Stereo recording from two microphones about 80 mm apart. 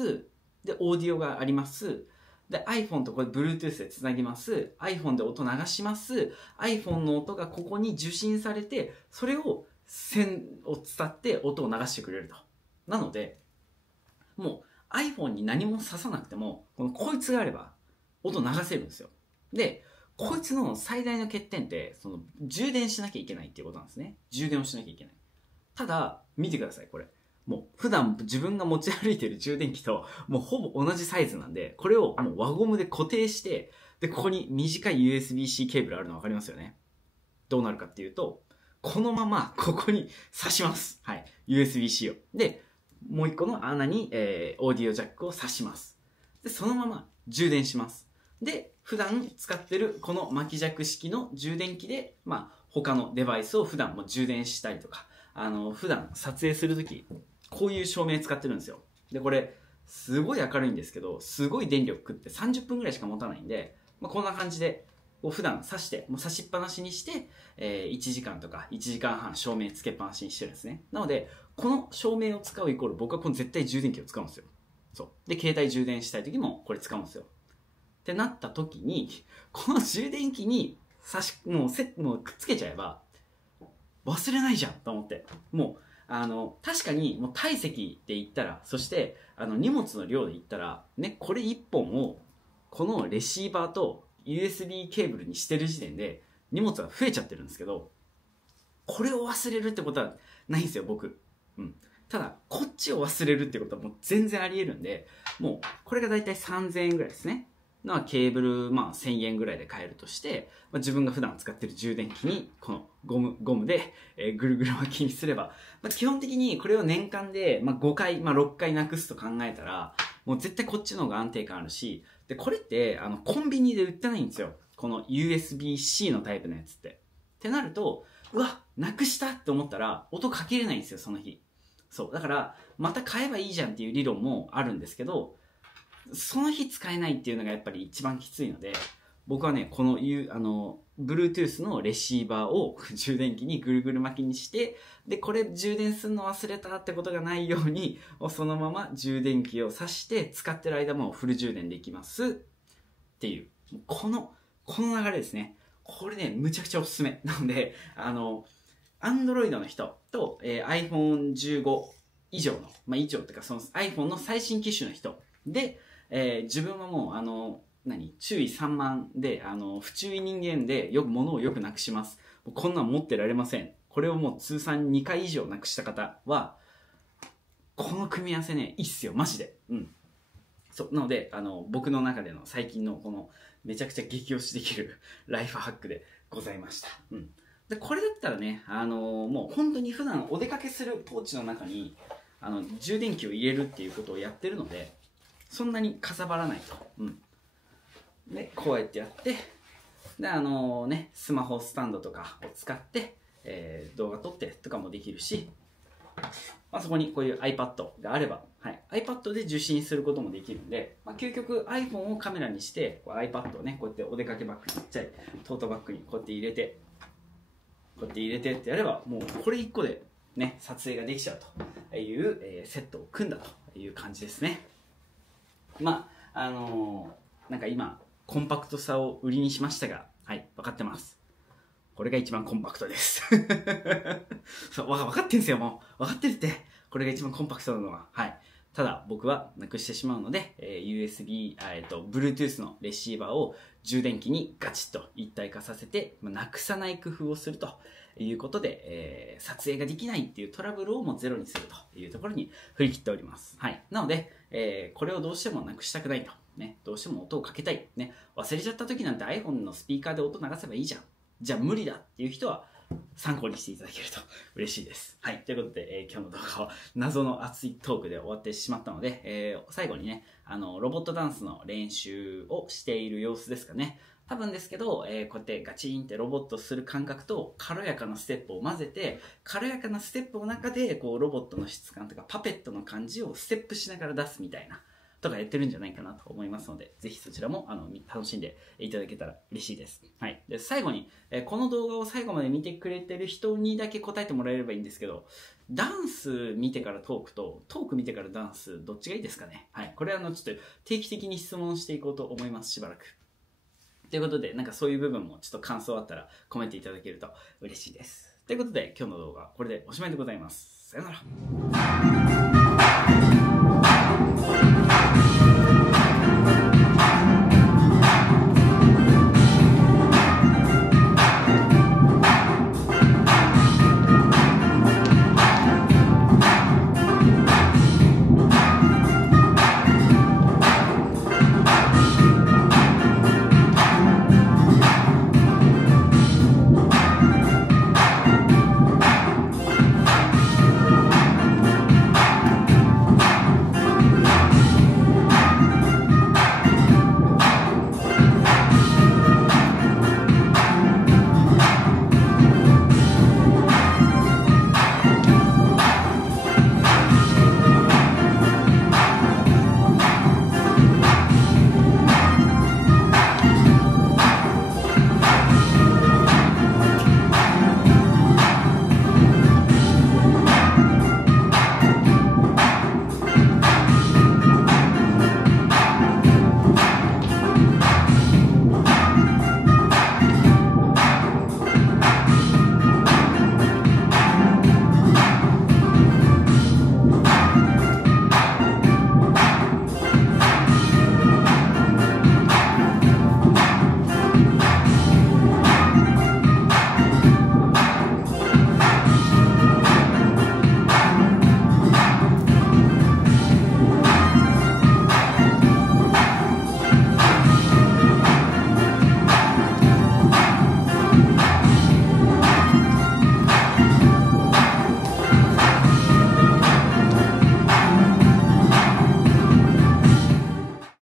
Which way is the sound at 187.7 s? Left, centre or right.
Centre.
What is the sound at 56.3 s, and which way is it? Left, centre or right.
Speech, centre.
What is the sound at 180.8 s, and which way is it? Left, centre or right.
Speech, centre.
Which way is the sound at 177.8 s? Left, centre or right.
Centre.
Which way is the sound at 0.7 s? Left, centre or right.
Centre.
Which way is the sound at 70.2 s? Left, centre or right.
Centre.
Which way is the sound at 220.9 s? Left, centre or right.
Centre.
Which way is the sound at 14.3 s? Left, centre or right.
Centre.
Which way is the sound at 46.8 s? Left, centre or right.
Centre.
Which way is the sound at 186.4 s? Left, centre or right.
Right.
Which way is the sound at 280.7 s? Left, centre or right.
Centre.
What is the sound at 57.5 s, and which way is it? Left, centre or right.
Speech, centre.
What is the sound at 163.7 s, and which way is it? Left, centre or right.
Speech, centre.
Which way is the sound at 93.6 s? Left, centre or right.
Centre.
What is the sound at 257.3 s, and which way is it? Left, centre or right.
Speech, centre.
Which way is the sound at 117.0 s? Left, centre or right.
Centre.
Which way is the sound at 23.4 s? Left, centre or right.
Centre.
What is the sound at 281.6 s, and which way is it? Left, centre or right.
Speech, centre.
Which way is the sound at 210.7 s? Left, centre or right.
Centre.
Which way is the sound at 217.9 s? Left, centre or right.
Centre.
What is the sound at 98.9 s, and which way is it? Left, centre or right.
Speech, centre.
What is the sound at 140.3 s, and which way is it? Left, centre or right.
Speech, centre.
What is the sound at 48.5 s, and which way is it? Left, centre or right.
Speech, centre.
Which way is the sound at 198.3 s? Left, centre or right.
Centre.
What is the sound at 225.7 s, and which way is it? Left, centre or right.
Speech, centre.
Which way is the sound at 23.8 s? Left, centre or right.
Centre.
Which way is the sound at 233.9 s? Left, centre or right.
Centre.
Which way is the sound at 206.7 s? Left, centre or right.
Centre.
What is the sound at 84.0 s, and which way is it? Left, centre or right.
Speech, centre.